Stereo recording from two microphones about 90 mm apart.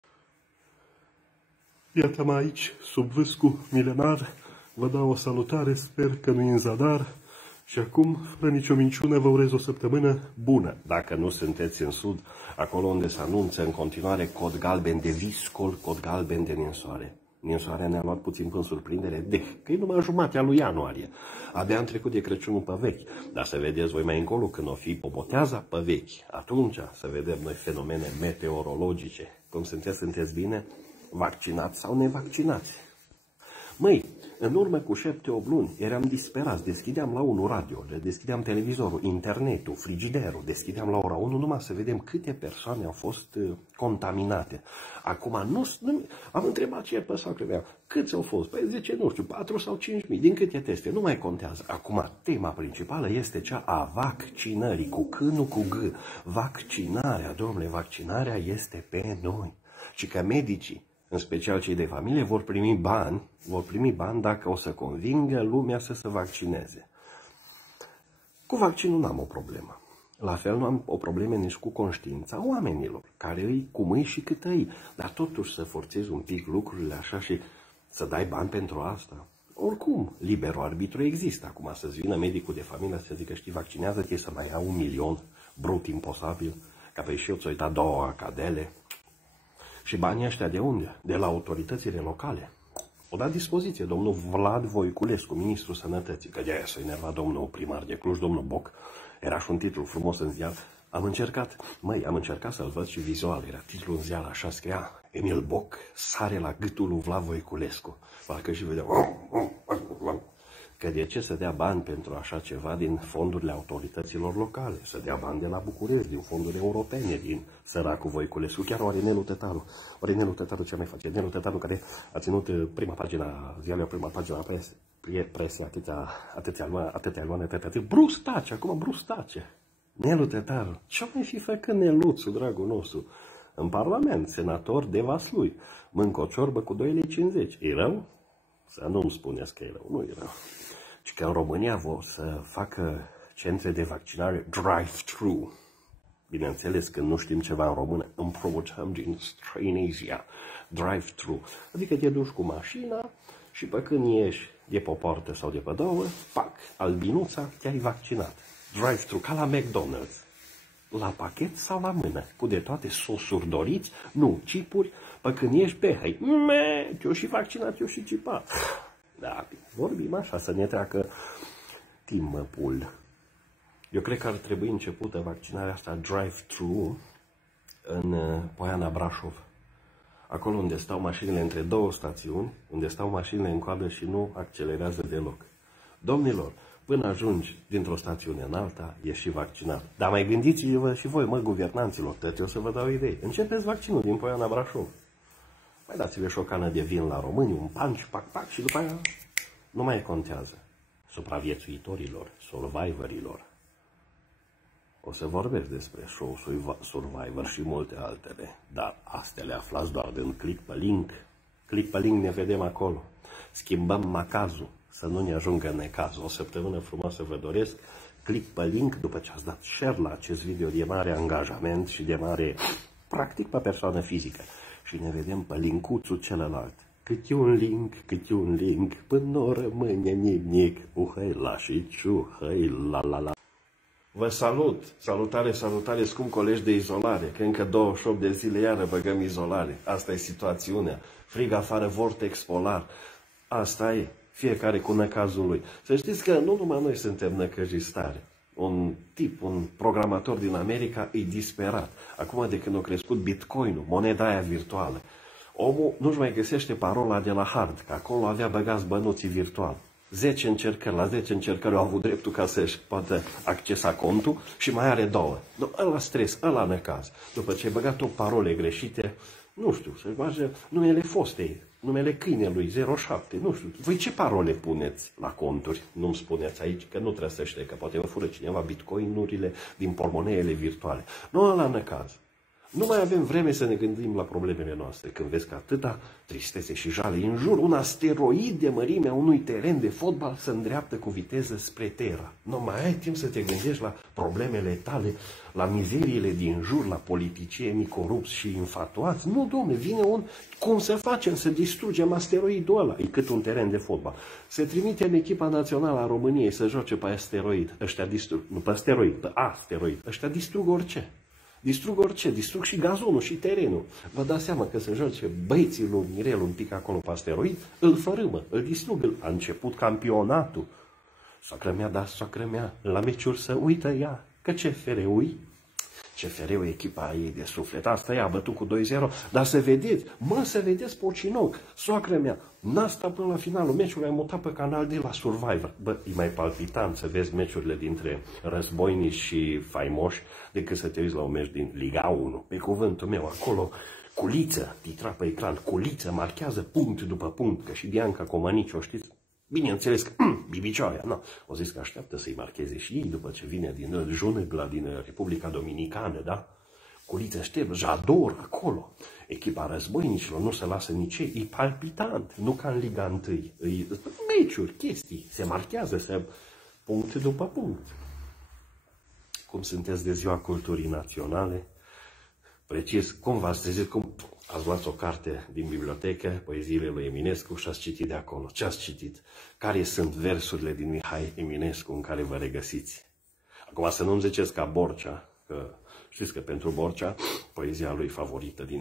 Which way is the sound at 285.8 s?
15° left (ahead or behind).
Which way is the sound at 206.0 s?
25° left (ahead or behind).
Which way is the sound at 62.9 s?
20° left (ahead or behind).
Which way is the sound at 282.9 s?
Centre (ahead or behind).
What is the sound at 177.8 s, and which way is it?
Speech, 20° left (ahead or behind).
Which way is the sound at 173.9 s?
20° left (ahead or behind).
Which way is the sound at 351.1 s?
25° left (ahead or behind).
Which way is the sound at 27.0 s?
25° left (ahead or behind).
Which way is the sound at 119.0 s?
55° left (ahead or behind).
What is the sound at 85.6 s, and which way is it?
Speech, 25° left (ahead or behind).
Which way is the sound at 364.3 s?
15° left (ahead or behind).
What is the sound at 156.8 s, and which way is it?
Speech, 15° left (ahead or behind).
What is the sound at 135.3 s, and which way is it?
Speech, 25° left (ahead or behind).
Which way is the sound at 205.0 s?
25° left (ahead or behind).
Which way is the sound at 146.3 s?
25° left (ahead or behind).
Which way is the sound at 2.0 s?
10° left (ahead or behind).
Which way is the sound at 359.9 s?
5° left (ahead or behind).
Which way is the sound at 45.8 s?
20° left (ahead or behind).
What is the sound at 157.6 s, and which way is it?
Speech, 25° left (ahead or behind).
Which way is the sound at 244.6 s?
Centre (ahead or behind).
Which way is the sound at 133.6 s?
30° left (ahead or behind).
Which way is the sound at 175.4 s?
30° left (ahead or behind).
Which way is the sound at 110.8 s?
15° left (ahead or behind).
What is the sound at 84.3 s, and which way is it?
Speech, 45° left (ahead or behind).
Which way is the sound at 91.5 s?
15° left (ahead or behind).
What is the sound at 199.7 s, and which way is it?
A man's voice, 30° left (ahead or behind).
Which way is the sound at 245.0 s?
15° left (ahead or behind).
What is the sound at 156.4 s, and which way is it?
Speech, centre (ahead or behind).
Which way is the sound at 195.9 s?
25° left (ahead or behind).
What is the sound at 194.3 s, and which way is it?
Speech, 15° left (ahead or behind).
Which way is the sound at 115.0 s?
35° left (ahead or behind).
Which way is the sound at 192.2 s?
45° left (ahead or behind).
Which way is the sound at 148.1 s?
15° left (ahead or behind).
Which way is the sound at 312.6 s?
20° left (ahead or behind).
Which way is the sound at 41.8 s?
15° left (ahead or behind).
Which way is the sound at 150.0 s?
20° left (ahead or behind).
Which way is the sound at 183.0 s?
20° left (ahead or behind).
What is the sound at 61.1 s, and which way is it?
Speech, 15° left (ahead or behind).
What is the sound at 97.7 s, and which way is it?
Speech, 20° left (ahead or behind).